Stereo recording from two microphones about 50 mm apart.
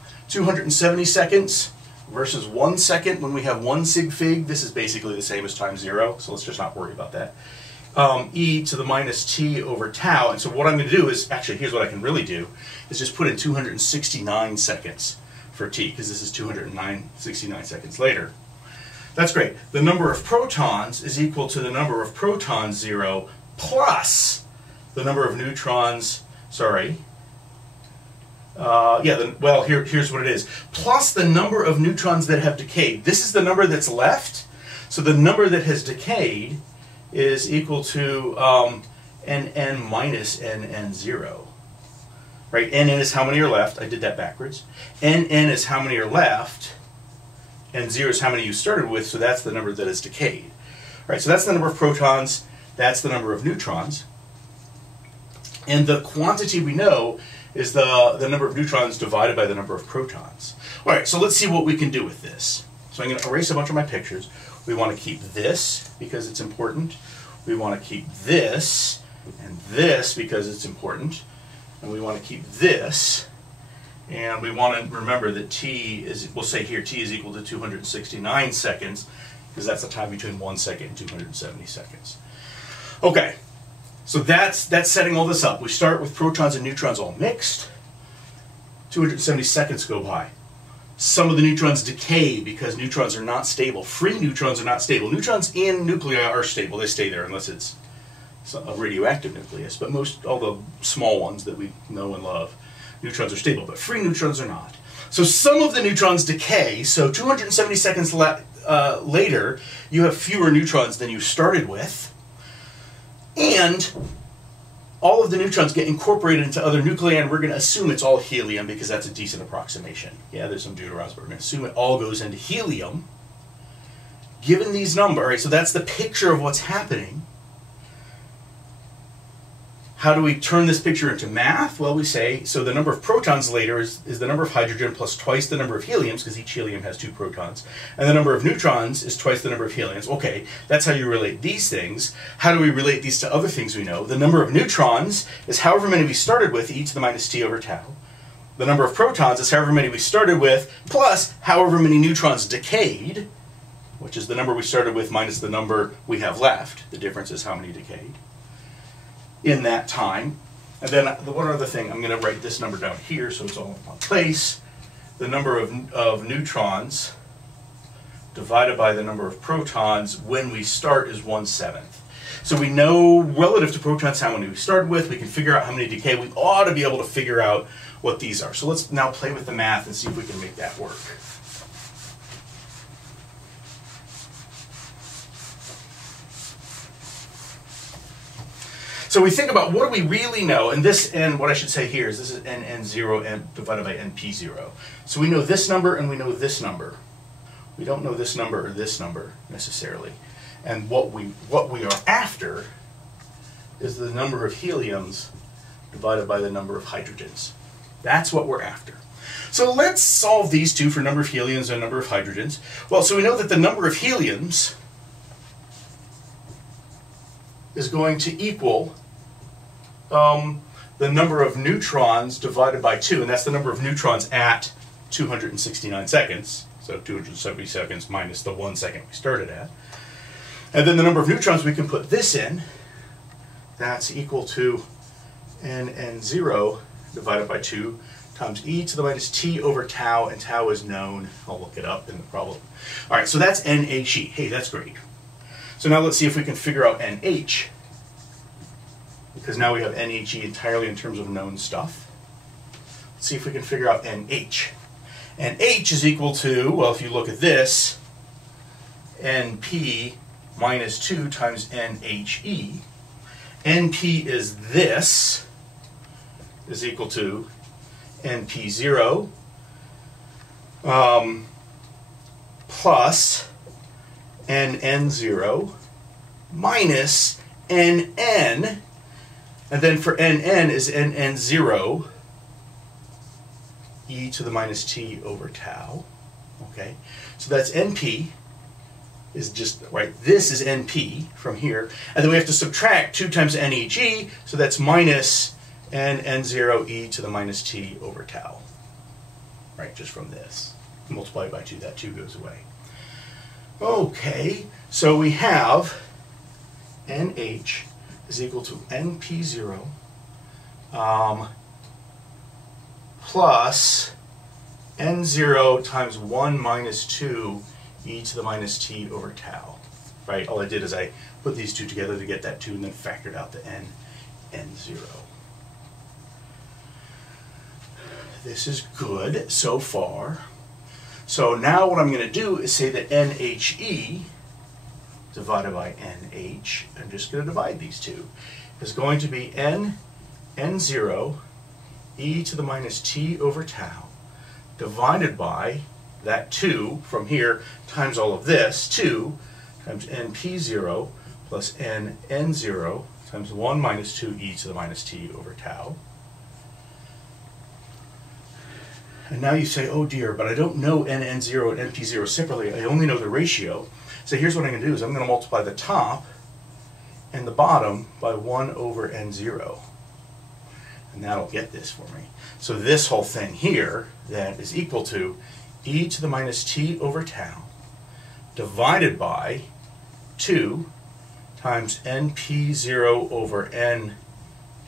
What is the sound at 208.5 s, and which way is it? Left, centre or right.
Speech, centre.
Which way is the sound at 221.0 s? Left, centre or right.
Centre.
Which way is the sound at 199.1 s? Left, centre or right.
Centre.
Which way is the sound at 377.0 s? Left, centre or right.
Centre.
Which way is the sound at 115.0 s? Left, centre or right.
Centre.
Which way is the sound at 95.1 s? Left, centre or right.
Centre.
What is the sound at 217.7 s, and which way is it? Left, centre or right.
Speech, centre.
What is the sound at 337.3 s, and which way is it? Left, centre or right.
Speech, centre.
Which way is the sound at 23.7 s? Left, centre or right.
Centre.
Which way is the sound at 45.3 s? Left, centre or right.
Centre.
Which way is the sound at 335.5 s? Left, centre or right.
Centre.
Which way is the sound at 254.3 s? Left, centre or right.
Centre.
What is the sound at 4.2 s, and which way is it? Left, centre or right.
Speech, centre.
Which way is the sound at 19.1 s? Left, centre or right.
Centre.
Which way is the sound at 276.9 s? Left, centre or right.
Centre.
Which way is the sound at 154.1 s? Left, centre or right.
Centre.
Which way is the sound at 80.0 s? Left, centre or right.
Centre.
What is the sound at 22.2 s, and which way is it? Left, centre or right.
Speech, left.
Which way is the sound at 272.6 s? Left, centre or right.
Centre.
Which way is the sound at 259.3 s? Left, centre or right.
Centre.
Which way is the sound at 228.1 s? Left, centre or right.
Centre.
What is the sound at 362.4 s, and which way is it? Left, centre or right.
Speech, centre.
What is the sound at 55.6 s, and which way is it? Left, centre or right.
Speech, centre.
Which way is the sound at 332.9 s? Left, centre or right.
Centre.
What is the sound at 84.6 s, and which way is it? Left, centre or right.
Speech, centre.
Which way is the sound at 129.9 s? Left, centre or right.
Centre.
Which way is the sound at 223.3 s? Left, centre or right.
Centre.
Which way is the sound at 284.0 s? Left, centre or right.
Centre.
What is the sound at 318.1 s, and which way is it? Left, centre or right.
Speech, centre.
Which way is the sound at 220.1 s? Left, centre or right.
Centre.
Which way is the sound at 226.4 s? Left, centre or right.
Centre.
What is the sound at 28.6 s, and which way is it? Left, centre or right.
Speech, centre.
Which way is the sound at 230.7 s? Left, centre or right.
Centre.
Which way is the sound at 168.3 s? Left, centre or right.
Centre.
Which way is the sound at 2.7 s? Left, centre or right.
Centre.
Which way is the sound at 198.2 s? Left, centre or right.
Centre.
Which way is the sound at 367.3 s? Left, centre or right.
Centre.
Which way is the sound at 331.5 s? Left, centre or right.
Centre.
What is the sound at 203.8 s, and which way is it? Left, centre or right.
Speech, centre.